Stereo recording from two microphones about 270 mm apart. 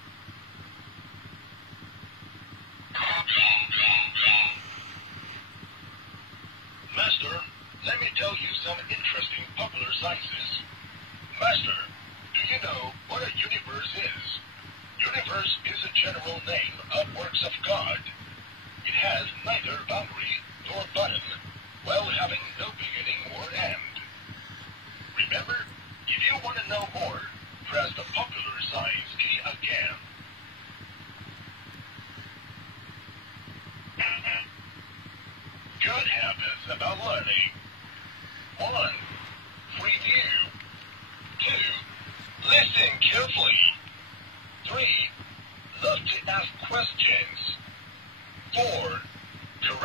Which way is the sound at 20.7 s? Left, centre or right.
Right.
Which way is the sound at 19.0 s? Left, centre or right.
Right.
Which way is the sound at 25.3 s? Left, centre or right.
Centre.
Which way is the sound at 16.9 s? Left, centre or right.
Right.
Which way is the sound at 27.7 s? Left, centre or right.
Right.